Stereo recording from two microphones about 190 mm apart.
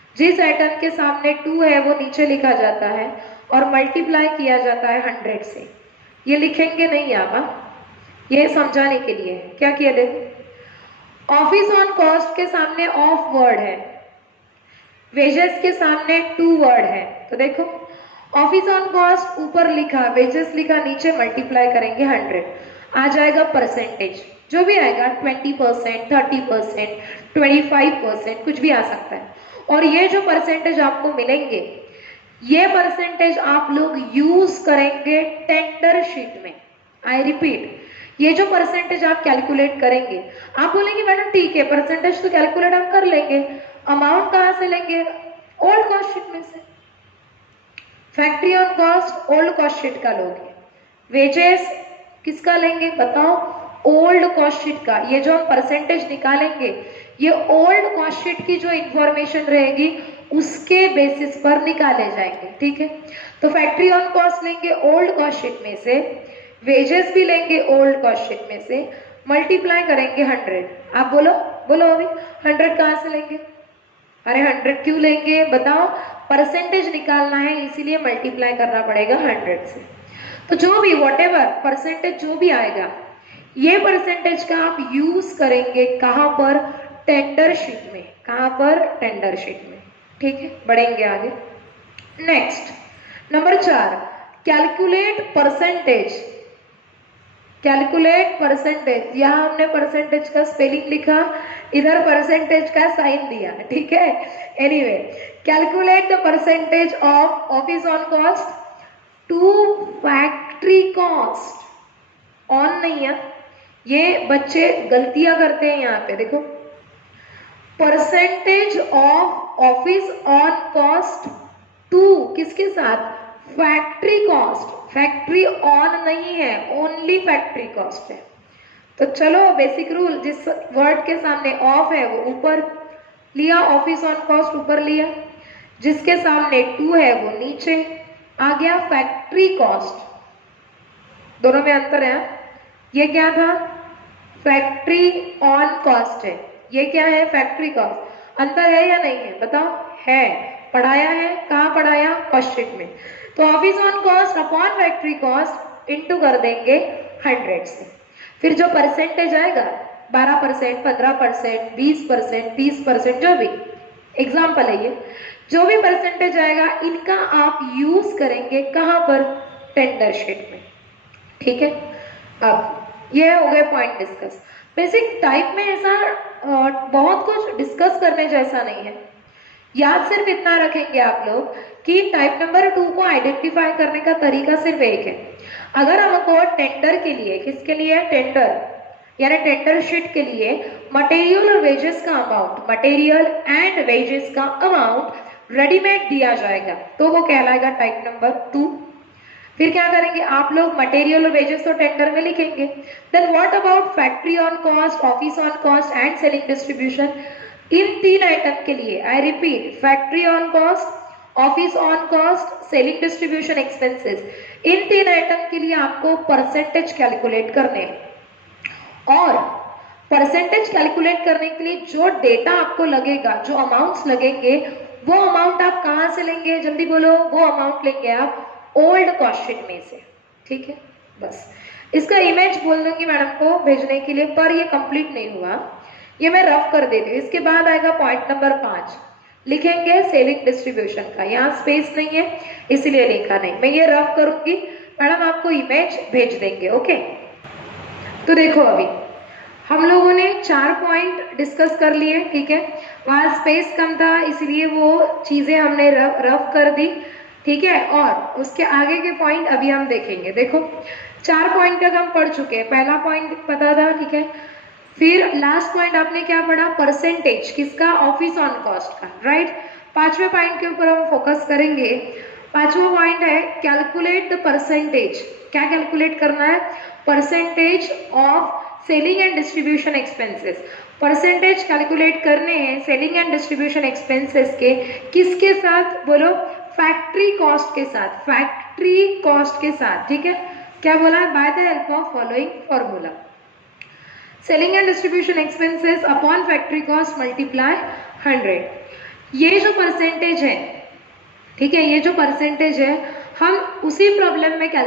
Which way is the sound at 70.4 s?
55° right (ahead or behind).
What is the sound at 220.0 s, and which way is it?
A woman's voice, 55° right (ahead or behind).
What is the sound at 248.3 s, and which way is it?
A woman's voice, 55° right (ahead or behind).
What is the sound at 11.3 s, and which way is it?
A woman's voice, 55° right (ahead or behind).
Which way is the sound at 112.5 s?
50° right (ahead or behind).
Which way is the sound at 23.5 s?
55° right (ahead or behind).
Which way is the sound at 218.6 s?
50° right (ahead or behind).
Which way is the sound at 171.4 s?
55° right (ahead or behind).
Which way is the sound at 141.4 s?
55° right (ahead or behind).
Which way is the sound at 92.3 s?
55° right (ahead or behind).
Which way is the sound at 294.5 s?
55° right (ahead or behind).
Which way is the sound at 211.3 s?
50° right (ahead or behind).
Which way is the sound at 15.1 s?
55° right (ahead or behind).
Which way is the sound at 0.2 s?
50° right (ahead or behind).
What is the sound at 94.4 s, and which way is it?
A woman's voice, 50° right (ahead or behind).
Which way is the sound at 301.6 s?
55° right (ahead or behind).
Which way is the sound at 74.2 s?
55° right (ahead or behind).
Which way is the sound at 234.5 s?
55° right (ahead or behind).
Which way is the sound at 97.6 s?
55° right (ahead or behind).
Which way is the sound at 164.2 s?
50° right (ahead or behind).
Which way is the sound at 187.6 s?
50° right (ahead or behind).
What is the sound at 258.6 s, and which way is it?
A woman's voice, 55° right (ahead or behind).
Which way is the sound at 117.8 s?
55° right (ahead or behind).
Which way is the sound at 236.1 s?
55° right (ahead or behind).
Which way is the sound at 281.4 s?
50° right (ahead or behind).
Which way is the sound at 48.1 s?
55° right (ahead or behind).